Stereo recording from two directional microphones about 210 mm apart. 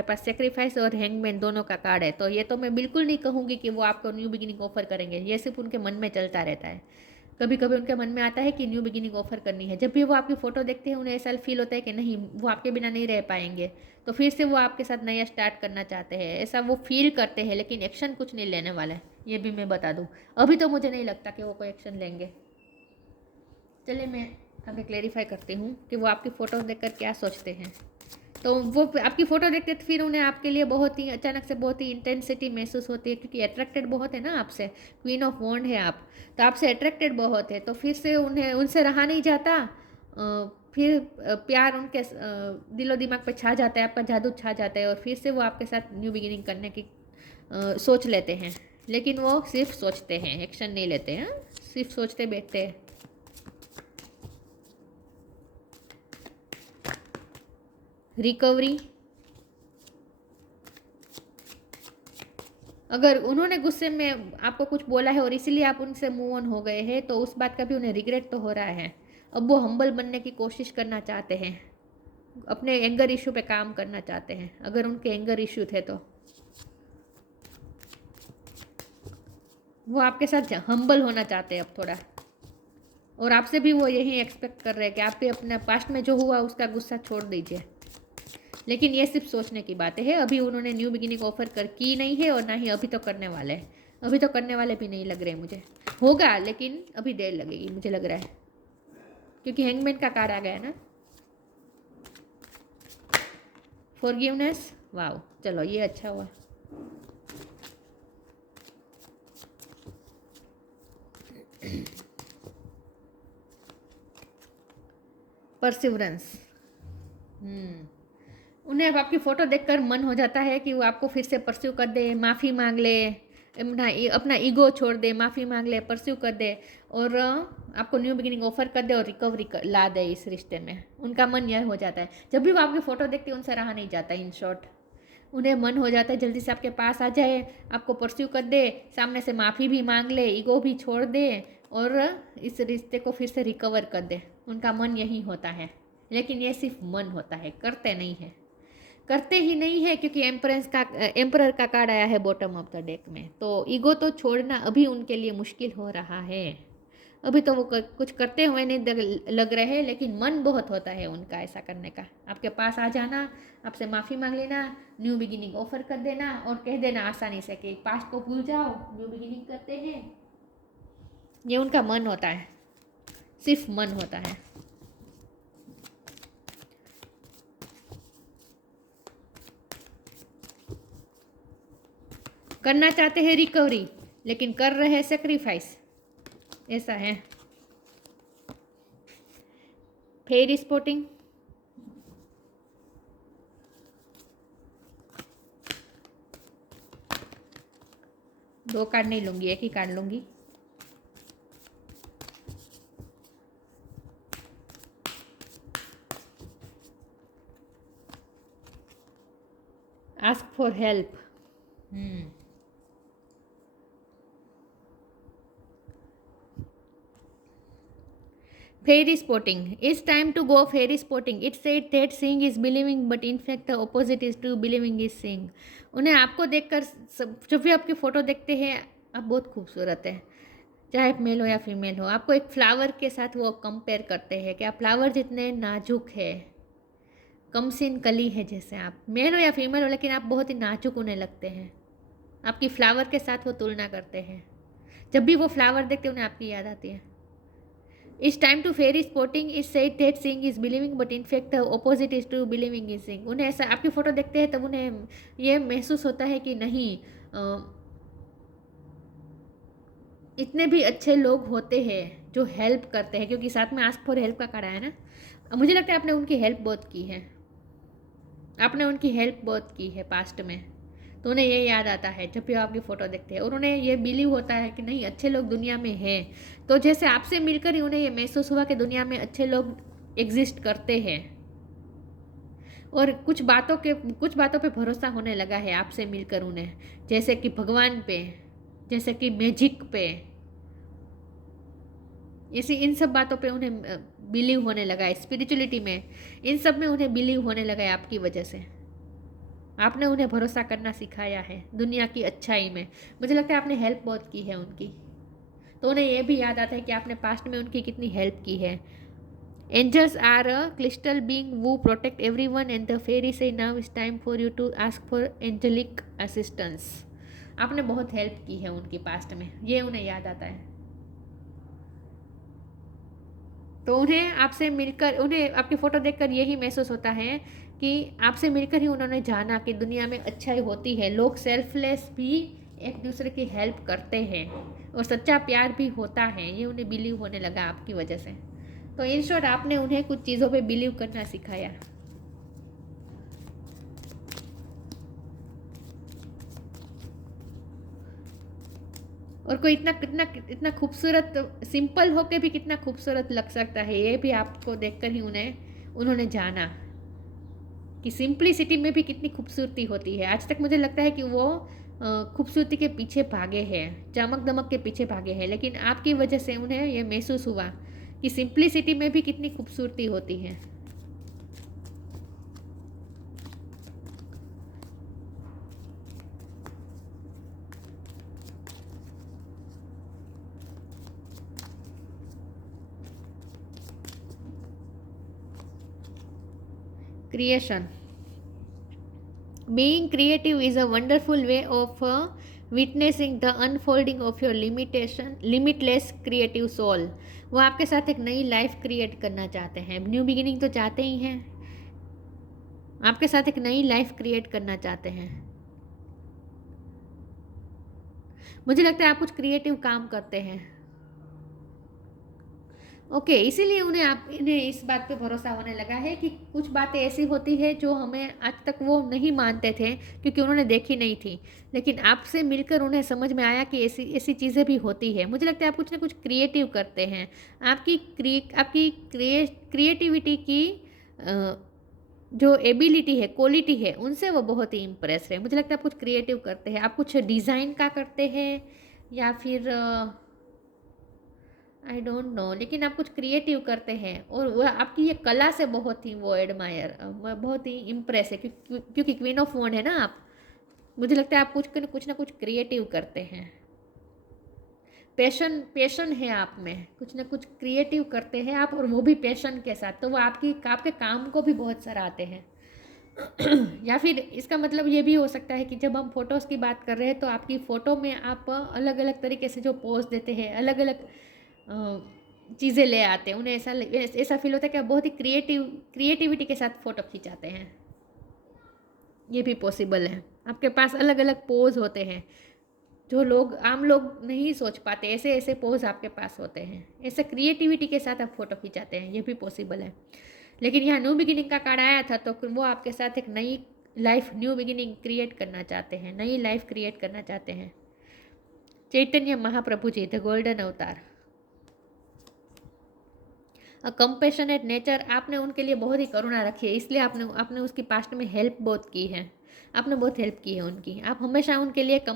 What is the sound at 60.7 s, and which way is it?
Shuffling cards, 20° right (ahead or behind).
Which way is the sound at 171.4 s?
30° right (ahead or behind).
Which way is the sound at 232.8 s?
50° right (ahead or behind).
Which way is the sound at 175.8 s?
25° right (ahead or behind).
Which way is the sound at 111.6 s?
40° right (ahead or behind).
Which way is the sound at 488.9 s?
50° right (ahead or behind).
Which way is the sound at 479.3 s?
50° right (ahead or behind).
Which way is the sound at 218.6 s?
45° right (ahead or behind).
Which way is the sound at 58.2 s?
45° right (ahead or behind).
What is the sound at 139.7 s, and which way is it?
A woman's voice, 50° right (ahead or behind).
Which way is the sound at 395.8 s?
40° right (ahead or behind).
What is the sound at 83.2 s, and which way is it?
A woman's voice, 45° right (ahead or behind).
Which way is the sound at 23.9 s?
55° right (ahead or behind).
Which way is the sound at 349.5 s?
45° right (ahead or behind).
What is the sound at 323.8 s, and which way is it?
A woman's voice, 45° right (ahead or behind).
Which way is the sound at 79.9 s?
45° right (ahead or behind).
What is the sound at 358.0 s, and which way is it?
A woman's voice, 50° right (ahead or behind).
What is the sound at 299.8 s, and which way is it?
A woman's voice, 50° right (ahead or behind).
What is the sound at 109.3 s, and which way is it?
Shuffling cards, 20° right (ahead or behind).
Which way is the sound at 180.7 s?
20° right (ahead or behind).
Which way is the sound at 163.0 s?
45° right (ahead or behind).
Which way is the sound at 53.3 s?
20° right (ahead or behind).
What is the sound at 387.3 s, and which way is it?
A woman's voice, 40° right (ahead or behind).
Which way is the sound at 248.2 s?
50° right (ahead or behind).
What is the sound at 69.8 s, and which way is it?
A woman's voice, 45° right (ahead or behind).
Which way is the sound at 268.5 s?
45° right (ahead or behind).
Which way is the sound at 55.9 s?
20° right (ahead or behind).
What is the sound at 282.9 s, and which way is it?
A woman's voice, 50° right (ahead or behind).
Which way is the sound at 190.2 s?
35° right (ahead or behind).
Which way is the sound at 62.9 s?
45° right (ahead or behind).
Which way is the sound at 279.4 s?
45° right (ahead or behind).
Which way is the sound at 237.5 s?
50° right (ahead or behind).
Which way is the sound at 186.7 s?
45° right (ahead or behind).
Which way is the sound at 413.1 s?
45° right (ahead or behind).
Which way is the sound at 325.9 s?
50° right (ahead or behind).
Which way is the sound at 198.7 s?
45° right (ahead or behind).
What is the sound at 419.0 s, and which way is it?
A woman's voice, 45° right (ahead or behind).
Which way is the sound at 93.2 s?
45° right (ahead or behind).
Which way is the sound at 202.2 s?
20° right (ahead or behind).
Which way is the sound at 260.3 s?
55° right (ahead or behind).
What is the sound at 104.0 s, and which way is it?
A woman's voice, 45° right (ahead or behind).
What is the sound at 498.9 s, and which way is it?
Speech, 45° right (ahead or behind).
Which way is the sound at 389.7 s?
40° right (ahead or behind).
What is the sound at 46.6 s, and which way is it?
A woman's voice, 45° right (ahead or behind).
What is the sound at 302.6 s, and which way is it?
A woman's voice, 50° right (ahead or behind).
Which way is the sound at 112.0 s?
15° right (ahead or behind).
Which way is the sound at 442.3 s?
55° right (ahead or behind).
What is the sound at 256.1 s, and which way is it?
A woman's voice, 50° right (ahead or behind).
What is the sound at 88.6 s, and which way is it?
A woman's voice, 45° right (ahead or behind).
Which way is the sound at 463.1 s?
55° right (ahead or behind).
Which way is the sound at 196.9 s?
20° right (ahead or behind).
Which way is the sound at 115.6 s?
40° right (ahead or behind).